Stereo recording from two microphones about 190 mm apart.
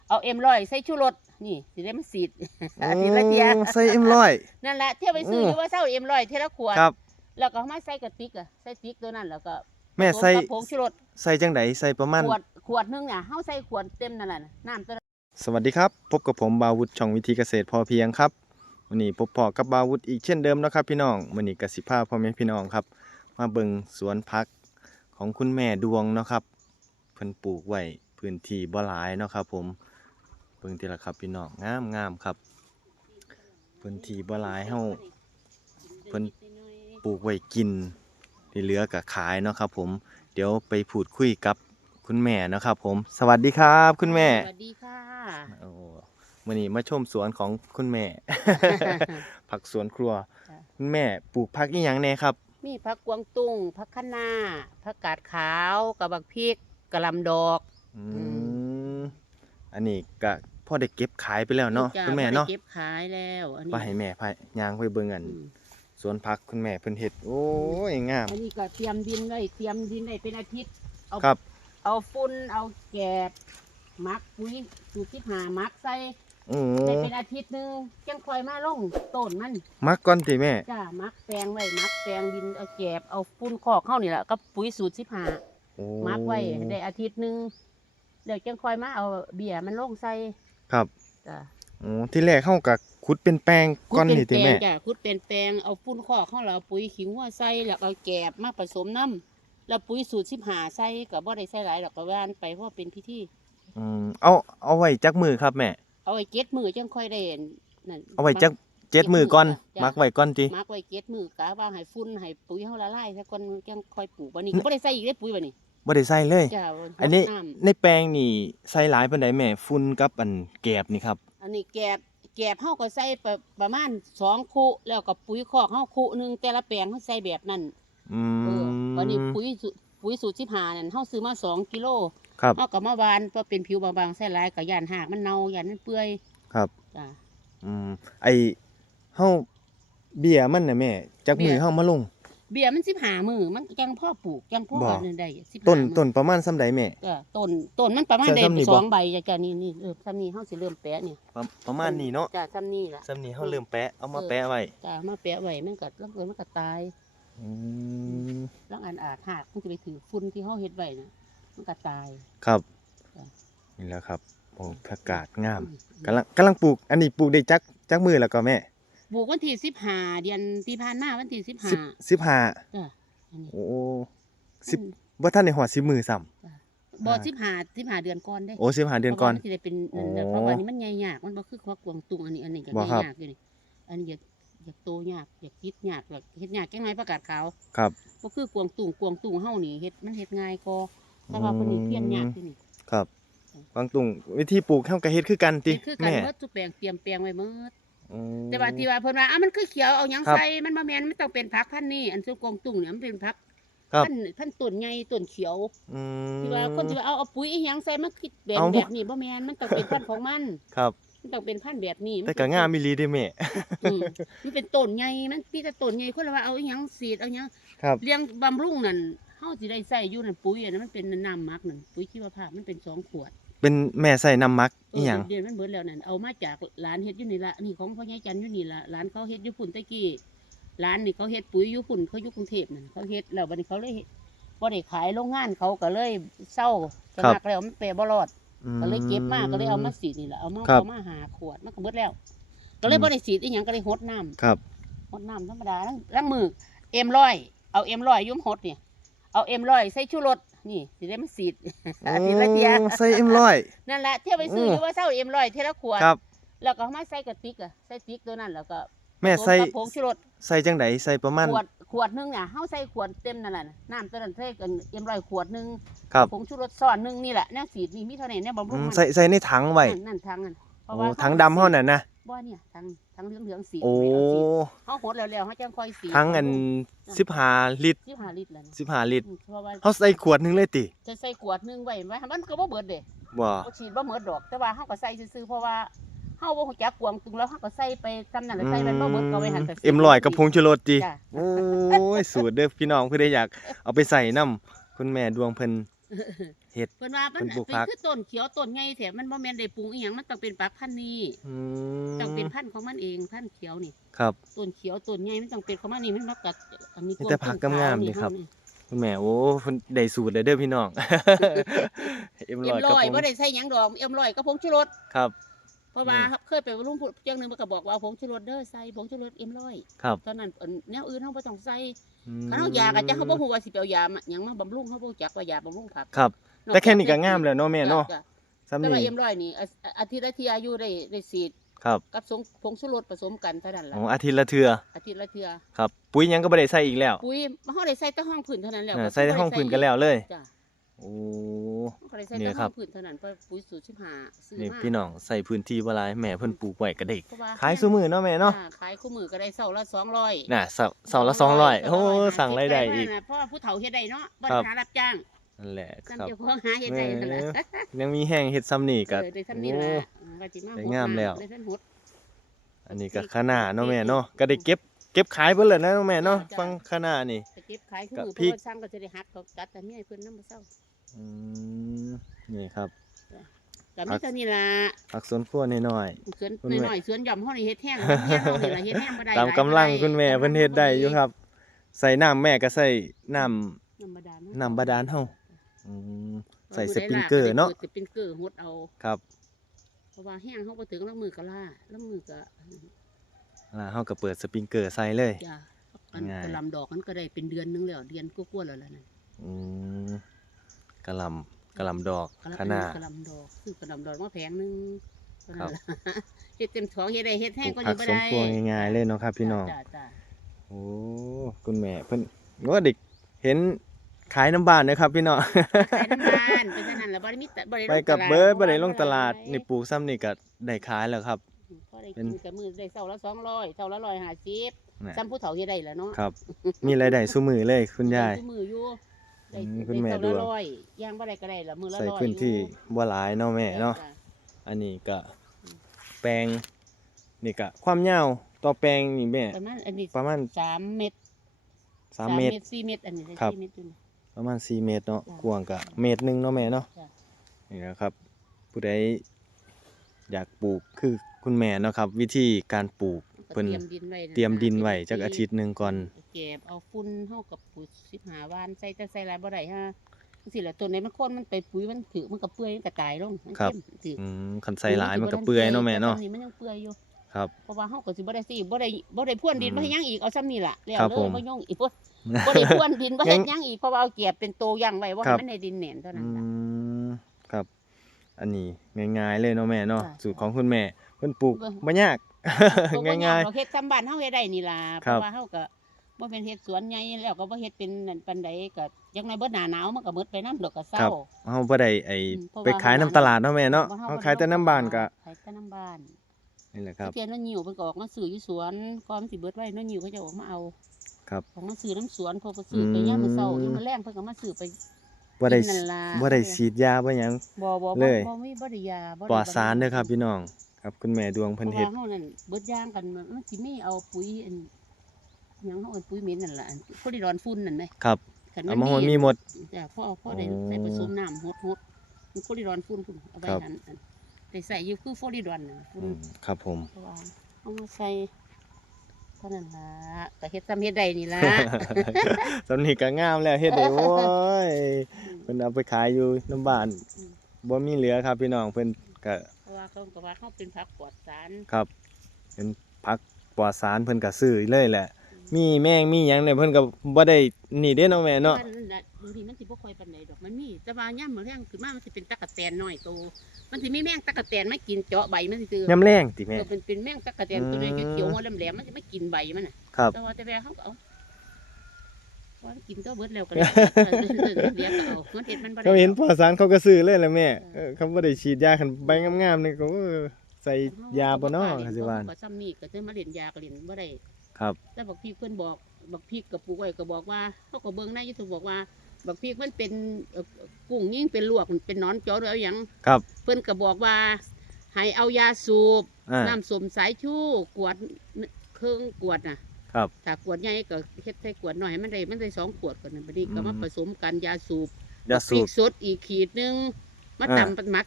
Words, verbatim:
เอาเอ็มร้อยใส่ชูรสนี่สิได้มันสีดสีละเทียใส่เอ็มร้อยนั่นแหละเที่ยวไปซื้อว่าเศร้าเอ็มร้อยเทละขวดแล้วก็มาใส่กระติกอะใส่ติ๊กตัวนั้นแล้วก็แม่ใส่ผงชูรสใส่จังไหนใส่ประมาณขวดขวดนึงเนี่ยเขาใส่ขวดเต็มนั่นแหละน้ำตัวสวัสดีครับพบกับผมบาวุฒิช่องวิธีเกษตรพอเพียงครับวันนี้พบพอกับบาวุฒิอีกเช่นเดิมนะครับพี่น้องวันนี้กสิภาพ่อแม่พี่น้องครับมาเบิ่งสวนผักของคุณแม่ดวงนะครับเพิ่นปลูกไว้พื้นที่บ่หลายเนาะครับผมเบิ่งทีละครับพี่น้องงามงามครับพื้นที่บ่หลายเฮาเพิ่นปลูกไว้กินที่เหลือก็ขายเนาะครับผมเดี๋ยวไปพูดคุยกับคุณแม่นะครับผมสวัสดีครับคุณแม่สวัสดีค่ะโอ้วันนี้มาชมสวนของคุณแม่ ผักสวนครัวคุณแม่ปลูกผักอีหยังแน่ครับมีผักกวางตุ้งผักคะน้าผักกาดขาวกระบักพริกกระลำดอกอืมอันนี้ก็พ่อได้เก็บขายไปแล้วเนาะคุณแม่เนาะเก็บขายแล้วอันนี้ไปให้แม่พายางไปเบิ่งกันสวนผักคุณแม่เพิ่นเฮ็ดโอ้ยงามอันนี้ก็เตรียมดินไว้เตรียมดินไว้เป็นอาทิตย์เอาครับเอาฝุ่นเอาแกบมักปุ๋ยสูตรที่หามักใส่ได้เป็นอาทิตย์นึงจังค่อยมาลงต้นมันมักก่อนติแม่จ้ามักแปลงไว้มักแปลงดินเอาแกบเอาฝุ่นคอกเข้านี่แหละก็ปุ๋ยสูตรที่หามักไว้ได้อาทิตย์นึงเดี๋ยวจังค่อยมาเอาเบี้ยมันลงใส่ครับจ้าโอ้ที่แรกเข้ากับขุดเป็นแปลงก้อนนี่ติแม่จ้าขุดเป็นแปลงเอาฝุ่นคอกเข้าเราปุ๋ยขิงหัวใส่แล้วเอาแกบมาผสมน้ำแล้วปุ๋ยสูตรสิบหาใส่กับบ่ได้ใส่หลายหรอกก็ว่านไปเพราะเป็นพิธีอืมเอาเอาไว้จักมือครับแม่เอาไว้เจ็ดมือจังค่อยได้นั่นเอาไว้จักเจ็ดมือก่อนมักไว้ก่อนติมักไว้เจ็ดมือกะว่าให้ฝุ่นให้ปุ๋ยเฮาละลายซะก่อนจังค่อยปลูกบัดนี้ก็บ่ได้ใส่อีกได้ปุ๋ยบัดนี้บ่ได้ใส่เลยอันนี้ในแปลงนี่ใส่หลายปานใดแม่ฝุ่นกับอันแกบนี่ครับอันนี้แกบแกบเฮาก็ใส่ประมาณสองคุแล้วก็ปุ๋ยคอกเฮาคุนึงแต่ละแปลงเฮาใส่แบบนั้นอืมวันนี้ปุ๋ยปุ๋ยสูตรสิบห้านั่นเฮาซื้อมาสองกิโลครับเฮาก็มาหว่านเพราะเป็นผิวบางๆใส่หลายก็ย่านหากมันเน่าย่านมันเปื่อยครับจ้ะอืมไอ้เฮาเบี้ยมันน่ะแม่จักมือเฮามาลงเบี้ยมันสิบห้ามื้อมันจังพ่อปลูกจังพ่อนั่นได้สิบห้าต้นต้นประมาณส่ำใดแม่จ้ะต้นต้นมันประมาณได้สองใบจ้ะนี่ๆเออส่ำนี้เฮาสิเริ่มแปะนี่ประมาณนี้เนาะจ้ะส่ำนี้ล่ะส่ำนี้เฮาเริ่มแปะเอามาแปะไว้จ้ะมาแปะไว้มันก็แล้วมันก็ตาย อืมบางอันอาจหักมันจะไปถือฝุ่นที่เขาเฮ็ดไว้น่ะมันก็ตายครับนี่แหละครับโอ้ผักกาดงามกำลังกำลังปลูกอันนี้ปลูกได้จักจักมือแล้วก็แม่ปลูกวันที่สิบห้าเดือนที่ผ่านมาวันที่สิบห้าสิบห้าจ้ะโอ้สิบบ่ทันได้ฮอดสิบมื้อซ้ำบ่สิบห้า สิบห้าเดือนก่อนเด้โอ้สิบห้าเดือนก่อนสิได้เป็นเพราะว่านี่มันใหญ่ยากมันบ่คือควักกวางตุงอันนี้อันนี้ก็ใหญ่ยากอยู่นี่อันนี้อยากอยากโตยากอยากคิดยากแบบเฮ็ดยากแก่ไงผักกาดขาวครับบ่คือกวางตุงกวางตุงเฮานี่เฮ็ดมันเฮ็ดง่ายกว่าแต่ว่าเพิ่นนี่เพี้ยนยากที่นี่ครับกวางตุงวิธีปลูกเฮาก็เฮ็ดคือกันติแม่คือกันเบิดทุกแปลงเตรียมแปลงไว้หมดแต่ว่าที่ว่าเพิ่นว่าอ้ามันคือเขียวเอาหยังใส่มันบ่แม่นมันต้องเป็นผักพันธุ์นี้อันซุกวางตุงเนี่ยมันเป็นผักพันพันต้นใหญ่ต้นเขียวที่ว่าคนที่ว่าเอาเอาปุ๋ยอีหยังใส่มาคิดแบบแบบนี้บ่แม่นมันต้องเป็นพันธุ์ของมันครับมันต้องเป็นพันธุ์แบบนี้แต่ก็งามอีหลีเด้แม่อือมันเป็นต้นใหญ่มันมีแต่ต้นใหญ่คนละว่าเอาอีหยังสีดเอาหยังเลี้ยงบำรุงนั่นเฮาสิได้ใส่อยู่นั่นปุ๋ยอันนั้นมันเป็นน้ำหมักนั่นปุ๋ยชีวภาพมันเป็นสองขวดเป็นแม่ใส่น้ำหมักอีหยังเดือนมันเบิดแล้วนั่นเอามาจากร้านเฮ็ดอยู่นี่ละนี่ของพ่อใหญ่จันอยู่นี่ละร้านเขาเฮ็ดอยู่พุ่นตะกี้ร้านนี่เขาเฮ็ดปุ๋ยอยู่พุ่นเขาอยู่กรุงเทพนั่นเขาเฮ็ดแล้วบัดนี้เขาเลยบ่ได้ขายโรงงานเขาก็เลยเศร้าสมัครแล้วมันแปรบ่รอดก็เลยเก็บมาก็เลยเอามาสีดนี่แหละเอามาเอามาหาขวดมันก็เบิดแล้วก็เลยบ่ได้สีดอีหยังก็เลยหดน้ำครับหดน้ำธรรมดาล้างมือเอ็มร้อยเอาเอ็มร้อยยุ่มหดเนี่ยเอาเอ็มร้อยใส่ชูรสนี่สิได้มันสีดสีละเทียใส่เอ็มร้อยนั่นแหละเที่ยวไปซื้ออยู่ว่าเศร้าเอ็มร้อยเทละขวดแล้วก็มาใส่กระติกอะใส่ติ๊กตัวนั้นแล้วก็แม่ใส่ผงชูรสใส่จังไดใส่ประมาณขวดขวดนึงเนี่ยเฮาใส่ขวดเต็มนั่นแหละน้ำตัวนั้นใส่กันเอ็มร้อยขวดนึงผงชูรสซ้อนนึงนี่แหละแนวสีดนี่มีเท่านี้แนวบำรุงใส่ใส่ในถังไว้นั่นถังนั่นเพราะว่าถังดำเฮานั่นนะบ่เนี่ยถังถังเหลืองๆสีโอ้เฮาหดแล้วๆเฮาจังค่อยสีถังอันสิบห้าลิตรสิบห้าลิตรแล้วสิบห้าลิตรเฮาใส่ขวดนึงเลยติจะใส่ขวดนึงไว้ไว้มันก็บ่เบิดเด้บ่ฉีดบ่หมดดอกแต่ว่าเฮาก็ใส่ซื่อๆเพราะว่าเฮาบ่ฮู้จักกวางตุงแล้วเฮาก็ใส่ไปซ้ำนั่นแล้วใส่มันบ่เบิดก็ไว้หั่นแต่เอ็มร้อยกับผงชูรสติโอ้ยสูตรเด้อพี่น้องเพิ่นได้อยากเอาไปใส่นำคุณแม่ดวงเพิ่นเฮ็ดเพิ่นว่ามันคือต้นเขียวต้นใหญ่แท้มันบ่แม่นได้ปรุงอีหยังมันต้องเป็นผักพันธุ์นี้อืมต้องเป็นพันธุ์ของมันเองพันธุ์เขียวนี่ครับต้นเขียวต้นใหญ่มันต้องเป็นของมันนี่มันมากัด มีแต่ผักงามๆเลยครับคุณแม่โอ้ได้สูตรเลยเด้อพี่น้องเอ็มลอยก็บ่ได้ใส่หยังดอกเอ็มลอยก็ผงชูรสครับเพราะว่าเคยไปรุ่งเจ้าหนึ่งมันก็บอกว่าผงชูรสเด้อใส่ผงชูรสเอ็มลอยตอนนั้นแนวอื่นเขาไม่ต้องใส่เขาเอายากันจ้ะเขาบอกว่าสิเอายาหยังมาบำรุงเขาบอกจักว่ายาบำรุงผักครับแต่แค่นี้ก็งามแล้วเนาะแม่เนาะแต่ว่าเอ็มลอยนี่อาทิตย์ละทีอายุได้ได้สีดครับกับผงชูรสผสมกันเท่านั้นแหละอ๋ออาทิตย์ละเทื่ออาทิตย์ละเทื่อครับปุ๋ยยังก็ไม่ได้ใส่อีกแล้วปุ๋ยเขาได้ใส่แต่ห้องผืนเท่านั้นแล้วใส่แต่ห้องผืนกันแล้วเลยจ้ะโอ้เนี่ยครับผืนเท่านั้นเพราะปุ๋ยสูตรสิบห้าซื้อมานี่พี่น้องใส่พื้นที่เวลาแม่เพิ่นปลูกไว้ก็ได้ขายคู่มือเนาะแม่เนาะขายคู่มือก็ได้เสาละสองร้อยน่ะเสาเสาละสองร้อยโอ้สั่งรายได้อีกเพราะผู้เฒ่าเฮ็ดได้เนาะบ่ได้หารับจ้างนั่นแหละครับเจ้าของหาเฮ็ดได้นั่นแหละยังมีแห้งเฮ็ดซ้ำนี่ก็โอ้ได้งามแล้วอันนี้ก็คะน้าเนาะแม่เนาะก็ได้เก็บเก็บขายเพิ่นเลยนะน้องแม่เนาะฟังคะน้านี่เก็บขายคือพอสั่งก็จะได้หักเขาจัดแต่เมียเพิ่นนำบ่เซาอืมนี่ครับก็มีเท่านี้ล่ะผักสวนครัวน้อยๆสวนน้อยๆสวนหย่อมเฮานี่เฮ็ดแห้งเฮ็ดเฮานี่ล่ะเฮ็ดแห้งบ่ได้ตามกำลังคุณแม่เพิ่นเฮ็ดได้อยู่ครับใส่น้ำแม่ก็ใส่น้ำน้ำบาดาลน้ำบาดาลเฮาอืมใส่สปริงเกอร์เนาะสปริงเกอร์หดเอาครับเพราะว่าแห้งเฮาบ่ถึงแล้วมือก็ล่าแล้วมือก็ล่าเฮาก็เปิดสปริงเกอร์ใส่เลยจ้ะอันกระลำดอกมันก็ได้เป็นเดือนนึงแล้วเดือนกว่าๆแล้วล่ะนั่นอืมกระลำกระลำดอกคะน้ากระลำดอกคือกระลำดอกมาแพงนึงครับเฮ็ดเต็มท้องเฮ็ดได้เฮ็ดแห้งก็อยู่บ่ได้ผักสวนครัวง่ายๆเลยเนาะครับพี่น้องโอ้คุณแม่เพิ่นว่าเด็กเห็นขายน้ำบ้านนะครับพี่น้องขายน้ำบ้านเป็นนั่นแหละบ่ได้มีบ่ได้ไปกับเบิร์ดบ่ได้ลงตลาดนี่ปลูกซ้ำนี่ก็ได้ขายแล้วครับพอได้กินกับมือได้เท่าละสองร้อยเท่าละร้อยห้าสิบซ้ำผู้เฒ่าเฮ็ดได้แล้วเนาะครับมีรายได้ซุมื้อเลยคุณยายซุมื้ออยู่ได้คุณแม่ดูย่างบ่ได้ก็ได้ละมื้อละร้อยใส่พื้นที่บ่หลายเนาะแม่เนาะอันนี้ก็แปลงนี่ก็ความยาวต่อแปลงนี่แม่ประมาณอันนี้ประมาณสามเมตรสามเมตรสี่เมตรอันนี้ได้สี่เมตรประมาณสี่เมตรเนาะกว้างก็เมตรนึงเนาะแม่เนาะนี่นะครับผู้ใดอยากปลูกคือคุณแม่เนาะครับวิธีการปลูกเพิ่นเตรียมดินไว้จักอาทิตย์นึงก่อนเก็บเอาฝุ่นเฮากับปุ๋ยสิบห้าวันใส่แต่ใส่หลายบ่ได้ฮะจังซี่แหละต้นไหนมันโคนมันไปปุ๋ยมันถือมันก็เปื่อยมันก็ตายลงมันเข้มถืออืมคันใส่หลายมันก็เปื่อยเนาะแม่เนาะนี่มันยังเปื่อยอยู่ครับเพราะว่าเฮาก็สิบ่ได้สิบ่ได้บ่ได้พ่นดินบ่ให้ยังอีกเอาซ้ำนี่ล่ะแล้วเลยบ่ย่งอีกพุ่นบ่ได้พ่นดินบ่เฮ็ดยังอีกเพราะว่าเอาเก็บเป็นโตยังไว้บ่ให้มันในดินแน่นเท่านั้นล่ะครับอันนี้ง่ายๆเลยเนาะแม่เนาะสูตรของคุณแม่เพิ่นปลูกบ่ยากง่ายๆเฮ็ดซ้ำบ้านเฮาเฮ็ดได้นี่ล่ะเพราะว่าเฮาก็บ่เป็นเฮ็ดสวนใหญ่แล้วก็บ่เฮ็ดเป็นนั่นปานใดก็จังได๋เบิดหน้าหนาวมันก็หมดไปนำดอกก็เซาเฮาบ่ได้ไอ้ไปขายน้ำตลาดเนาะแม่เนาะเฮาขายแต่น้ำบ้านก็ขายแต่น้ำบ้านนี่แหละครับเทียนน้ำหิวเพิ่นก็ออกมาซื้ออยู่สวนก่อนสิเบิดไว้น้ำหิวเขาจะออกมาเอาครับออกมาซื้อน้ำสวนพอก็ซื้อไปยามมื้อเช้ายามมื้อแลงเพิ่นก็มาซื้อไปบ่ได้บ่ได้ฉีดยาบ่หยังบ่บ่บ่มีบ่ได้ยาบ่ได้ปลอดสารเด้อครับพี่น้องครับคุณแม่ดวงเพิ่นเฮ็ดเฮานั่นเบิดย่างกันมันสิมีเอาปุ๋ยอันหยังเฮาเอาปุ๋ยเหม็นนั่นล่ะพอได้ดอนฝุ่นนั่นแหมครับเอามามีหมดจ้ะพอเอาพอได้ใส่ผสมน้ำหดๆมันพอได้ดอนฝุ่นพุ่นเอาไว้นั่นได้ใส่อยู่คือโฟลิดอนฝุ่นครับผมเอามาใส่เท่านั้นล่ะก็เฮ็ดซ้ำเฮ็ดได้นี่ล่ะซ้ำนี่ก็งามแล้วเฮ็ดได้โอ้ยเพิ่นเอาไปขายอยู่น้ำบ้านบ่มีเหลือครับพี่น้องเพิ่นก็เพราะว่าเขาก็ว่าเขาเป็นผักปลอดสารครับเป็นผักปลอดสารเพิ่นก็ซื้อเลยแหละมีแมงมีหยังเนี่ยเพิ่นก็บ่ได้นี่เด้เนาะแม่เนาะบางทีมันสิบ่ค่อยปานใดดอกมันมีแต่ว่ายามมื้อแลงขึ้นมามันสิเป็นตะกะแตนน้อยโตมันสิมีแมงตะกะแตนมากินเจาะใบมันซื่อยามแรงติแม่เป็นเป็นแมงตะกะแตนตัวนี้เขียวๆหัวแหลมๆมันสิมากินใบมันน่ะแต่ว่าแต่แม่เฮาก็เอาว่ากินก็เบิดแล้วก็เลยเลี้ยงก็เอามันเฮ็ดมันบ่ได้เขาเห็นปลอดสารเขาก็ซื้อเลยแหละแม่เออเขาบ่ได้ฉีดยาคันใบงามๆนี่ก็ใส่ยาบ่เนาะก็สิว่าก็ซ้ำนี่ก็จะมาเล่นยาก็เล่นบ่ได้ครับแต่บักพี่เพิ่นบอกบักพี่กับปลูกไว้ก็บอกว่าเฮาก็เบิ่งใน YouTube บอกว่าบักพี่มันเป็นกุ้งยิ่งเป็นลวกมันเป็นนอนจ่อด้วยเอาหยังครับเพิ่นก็บอกว่าให้เอายาสูบน้ำส้มสายชูกวดเครื่องกวดน่ะครับถ้ากวดใหญ่ก็เฮ็ดใส่กวดน้อยให้มันได้มันได้สองขวดก่อนบัดนี้ก็มาผสมกันยาสูบยาสูบสดอีกขีดนึงมาตำมา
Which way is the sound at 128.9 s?
25° right (ahead or behind).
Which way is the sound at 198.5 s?
55° left (ahead or behind).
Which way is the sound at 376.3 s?
55° left (ahead or behind).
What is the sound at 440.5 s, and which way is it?
Speech, 40° right (ahead or behind).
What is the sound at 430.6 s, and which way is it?
Speech, 10° right (ahead or behind).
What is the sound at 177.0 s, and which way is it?
Speech, 65° right (ahead or behind).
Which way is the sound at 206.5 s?
30° left (ahead or behind).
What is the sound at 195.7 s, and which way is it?
Speech, 70° left (ahead or behind).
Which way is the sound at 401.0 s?
5° left (ahead or behind).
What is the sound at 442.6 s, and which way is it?
Speech, 35° right (ahead or behind).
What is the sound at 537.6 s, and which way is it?
Speech, 5° right (ahead or behind).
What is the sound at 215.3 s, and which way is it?
Speech, 45° left (ahead or behind).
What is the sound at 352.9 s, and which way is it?
Speech, 80° left.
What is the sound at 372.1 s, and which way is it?
Speech, 20° right (ahead or behind).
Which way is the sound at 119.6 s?
40° left (ahead or behind).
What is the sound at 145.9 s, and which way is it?
Speech, 15° left (ahead or behind).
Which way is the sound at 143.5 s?
55° right (ahead or behind).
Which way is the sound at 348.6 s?
65° left (ahead or behind).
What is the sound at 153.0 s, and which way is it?
Speech, centre (ahead or behind).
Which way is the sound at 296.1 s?
65° left (ahead or behind).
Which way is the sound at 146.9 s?
45° right (ahead or behind).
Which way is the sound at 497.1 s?
20° right (ahead or behind).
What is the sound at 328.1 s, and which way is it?
Speech, 60° left (ahead or behind).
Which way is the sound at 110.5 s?
40° right (ahead or behind).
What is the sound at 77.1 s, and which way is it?
Speech, 15° left (ahead or behind).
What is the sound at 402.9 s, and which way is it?
Speech, 60° left (ahead or behind).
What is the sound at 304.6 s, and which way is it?
Speech, 65° left (ahead or behind).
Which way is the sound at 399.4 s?
10° left (ahead or behind).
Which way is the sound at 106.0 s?
40° right (ahead or behind).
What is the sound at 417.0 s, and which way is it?
Speech, 75° left (ahead or behind).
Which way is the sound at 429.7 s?
10° left (ahead or behind).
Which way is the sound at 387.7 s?
70° left (ahead or behind).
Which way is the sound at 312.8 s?
55° left (ahead or behind).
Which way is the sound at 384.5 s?
20° left (ahead or behind).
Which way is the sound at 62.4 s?
75° right (ahead or behind).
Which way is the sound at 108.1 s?
15° left (ahead or behind).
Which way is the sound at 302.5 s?
65° left (ahead or behind).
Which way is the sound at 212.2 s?
5° right (ahead or behind).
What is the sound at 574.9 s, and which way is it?
Speech, 70° right (ahead or behind).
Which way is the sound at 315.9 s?
60° left (ahead or behind).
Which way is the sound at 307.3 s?
5° right (ahead or behind).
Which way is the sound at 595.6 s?
70° right (ahead or behind).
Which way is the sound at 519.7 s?
60° right (ahead or behind).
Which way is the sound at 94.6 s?
60° right (ahead or behind).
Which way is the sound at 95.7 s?
60° right (ahead or behind).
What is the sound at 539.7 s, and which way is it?
Speech, 55° right (ahead or behind).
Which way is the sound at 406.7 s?
55° left (ahead or behind).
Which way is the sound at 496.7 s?
Centre (ahead or behind).